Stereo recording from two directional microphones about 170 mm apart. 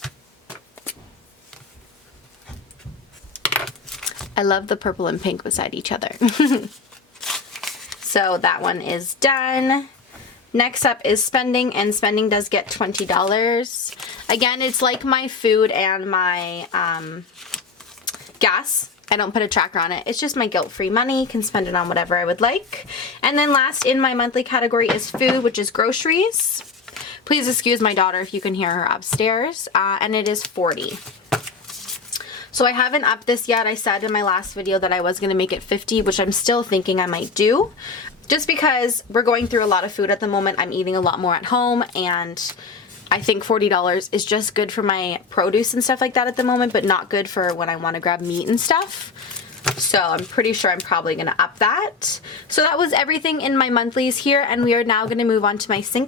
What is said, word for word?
I love the purple and pink beside each other. So that one is done. Next up is spending, and spending does get twenty dollars. Again, it's like my food and my um, gas. I don't put a tracker on it. It's just my guilt-free money. Can spend it on whatever I would like. And then last in my monthly category is food, which is groceries. Please excuse my daughter if you can hear her upstairs. Uh, and it is forty dollars. So I haven't upped this yet. I said in my last video that I was going to make it fifty dollars, which I'm still thinking I might do. Just because we're going through a lot of food at the moment. I'm eating a lot more at home, and I think forty dollars is just good for my produce and stuff like that at the moment, but not good for when I want to grab meat and stuff. So I'm pretty sure I'm probably going to up that. So that was everything in my monthlies here, and we are now going to move on to my sync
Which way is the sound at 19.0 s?
25° left (ahead or behind).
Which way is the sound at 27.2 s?
25° left (ahead or behind).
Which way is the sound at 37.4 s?
20° left (ahead or behind).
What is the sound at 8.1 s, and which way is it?
Speech, 20° left (ahead or behind).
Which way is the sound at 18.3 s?
25° left (ahead or behind).